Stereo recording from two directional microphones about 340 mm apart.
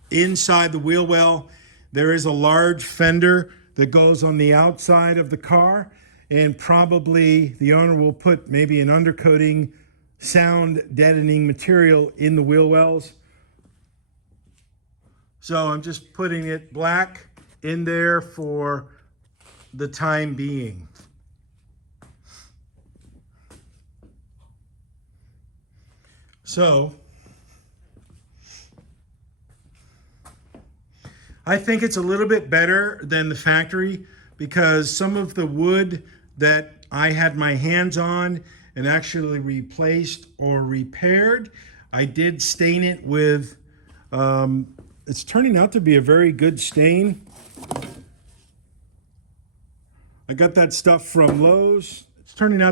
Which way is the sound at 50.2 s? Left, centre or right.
Centre.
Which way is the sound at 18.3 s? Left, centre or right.
Centre.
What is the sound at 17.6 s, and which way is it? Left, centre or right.
Speech, centre.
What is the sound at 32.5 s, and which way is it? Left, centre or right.
Speech, centre.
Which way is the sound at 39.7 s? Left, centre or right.
Centre.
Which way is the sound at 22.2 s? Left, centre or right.
Centre.